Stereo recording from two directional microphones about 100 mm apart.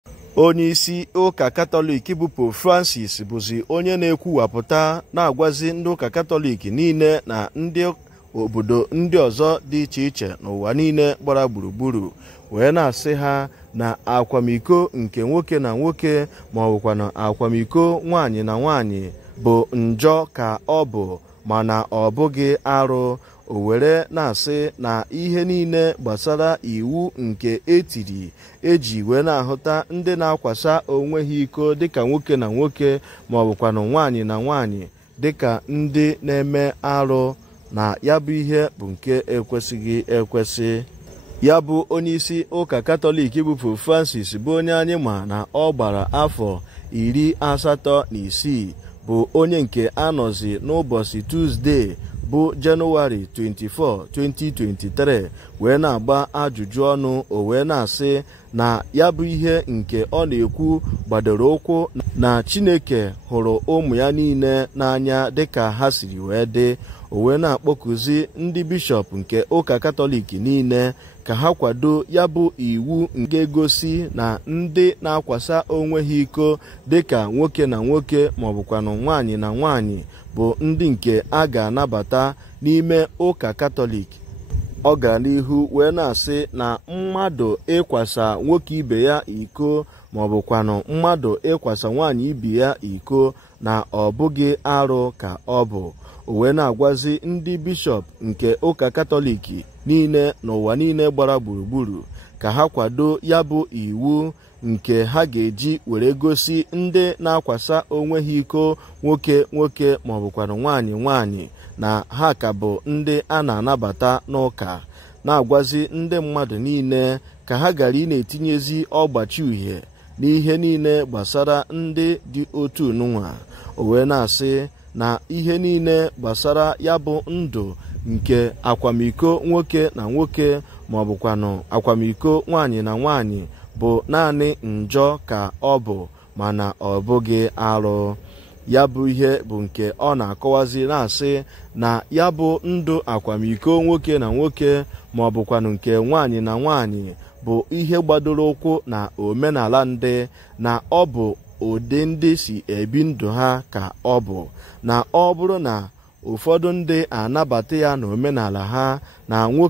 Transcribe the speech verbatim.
Onye isi ụka Katọlik bụ Pope Francis bụzi onye na-ekwuwapụta na-agwazi ndị ụka Katọlik niile na ndị obodo ndị ọzọ dị iche iche n'ụwa niile gbara gburugburu wee na-asị ha na akwamiko nke nwoke na nwoke ma ọ bụkwa na akwamiko nwaanyị na nwaanyị bụ njọ ka ọ bụ mana ọ bụghị arụ. O were na-asị na ihe niile gbasara iwu nke etiri eji wee na-ahụta ndị na-akwasa onwe ha iko dịka nwoke na nwoke ma ọ bụkwa na nwaanyị na nwaanyị dịka ndị na-eme arụ na ya bụ ihe bụ nke ekwesịghị ekwesị. Ya bụ onye isi ụka Katọlik bụ Pope Francis bụ onye anyị ma na ọ gbara afọ iri asatọ na isii bụ onye nke anọzi n'ụbọchị Tuzdee bụ Jenụwarị twenty-four, twenty twenty-three wee na-agba ajụjụ ọnụ. O wee na-asị na ya bụ ihe nke ọ na-ekwu gbadoro ụkwụ na Chineke hụrụ ụmụ ya niile n'anya dịka ha siri wee dị. O wee na-akpọkuzi ndị bishọp nke ụka Katọlik niile ka ha kwado ya bụ iwu nke egosi na ndị na-akwasa onwe ha iko dịka nwoke na nwoke ma ọ bụkwanụ nwaanyị na nwaanyị bụ ndị nke a ga-anabata n'ime ụka Katọlik. Ọ gara n'ihu wee na-asị na mmadụ ịkwasa nwoke ibe ya iko ma ọ bụkwanụ mmadụ ịkwasa nwaanyị ibe ya iko na ọ bụghị arụ ka ọ bụ. O wee na-agwazi ndị bishọp nke ụka Katọlik niile n'ụwa niile gbara gburugburu ka ha kwado ya bụ iwu nke ha ga-eji were gosi ndị na-akwasa onwe ha iko nwoke nwoke ma ọ bụkwanụ nwaanyị nwaanyị na ha ka bụ ndị a na-anabata n'ụka. Na-agwazi ndị mmadụ niile ka ha gara ị na-etinyezi ọgbachi uhie n'ihe niile gbasara ndị dị otu nụnwa. O wee na-asị na ihe niile gbasara ya bụ ndụ nke akwamiko nwoke na nwoke ma ọ bụkwanụ akwamiko nwaanyị na nwaanyị bụ naanị njọ ka ọ bụ mana ọ bụghị arụ. Ya bụ ihe bụ nke ọ na-akọwazi na-asị na ya bụ ndụ akwamiko nwoke na nwoke ma ọ bụkwanụ nke nwaanyị na nwaanyị bụ ihe gbadoro ụkwụ na omenala ndị na ọ bụ ụdị ndị si ebi ndụ ha ka ọ bụ na ọ bụrụ na ụfọdụ ndị anabata ya n'omenala ha na nwoke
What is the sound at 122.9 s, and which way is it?
Speech, 40° right (ahead or behind).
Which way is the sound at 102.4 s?
30° right (ahead or behind).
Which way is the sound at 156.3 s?
10° right (ahead or behind).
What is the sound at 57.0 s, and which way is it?
Speech, 10° right (ahead or behind).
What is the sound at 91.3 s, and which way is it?
Speech, 20° right (ahead or behind).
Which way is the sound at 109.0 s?
30° right (ahead or behind).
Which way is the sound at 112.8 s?
15° right (ahead or behind).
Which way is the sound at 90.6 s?
15° right (ahead or behind).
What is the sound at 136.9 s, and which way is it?
A man's voice, 20° right (ahead or behind).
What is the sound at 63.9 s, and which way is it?
Speech, 25° right (ahead or behind).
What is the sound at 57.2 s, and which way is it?
Speech, 20° right (ahead or behind).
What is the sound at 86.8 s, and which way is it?
Speech, 5° right (ahead or behind).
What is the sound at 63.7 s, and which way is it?
Speech, 15° right (ahead or behind).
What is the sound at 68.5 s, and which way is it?
Speech, 20° right (ahead or behind).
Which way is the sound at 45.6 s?
10° right (ahead or behind).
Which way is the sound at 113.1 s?
30° right (ahead or behind).